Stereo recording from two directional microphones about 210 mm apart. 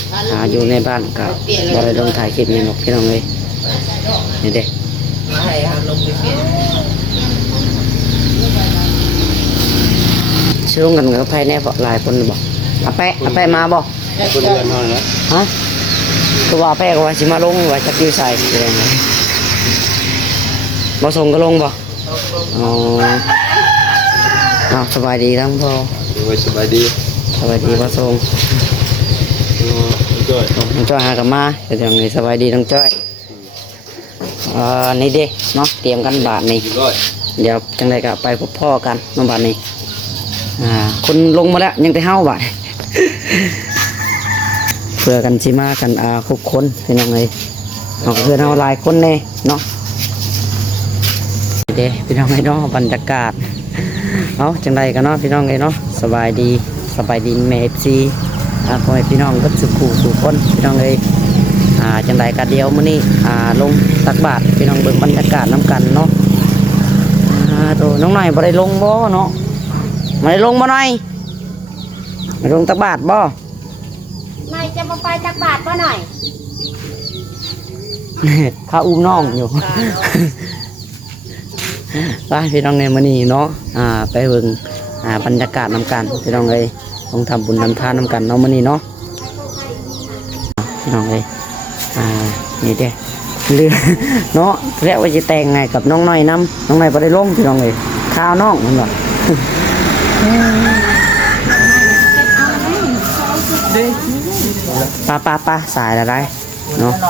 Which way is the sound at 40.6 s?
Centre (ahead or behind).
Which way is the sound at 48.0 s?
10° left (ahead or behind).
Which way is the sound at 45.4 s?
35° left (ahead or behind).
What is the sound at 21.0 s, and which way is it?
Speech, 5° right (ahead or behind).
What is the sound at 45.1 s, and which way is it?
Speech, 15° left (ahead or behind).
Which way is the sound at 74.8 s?
Centre (ahead or behind).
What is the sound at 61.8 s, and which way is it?
Speech, centre (ahead or behind).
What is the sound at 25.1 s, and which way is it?
Speech, 15° left (ahead or behind).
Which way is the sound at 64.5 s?
40° right (ahead or behind).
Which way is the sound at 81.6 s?
Centre (ahead or behind).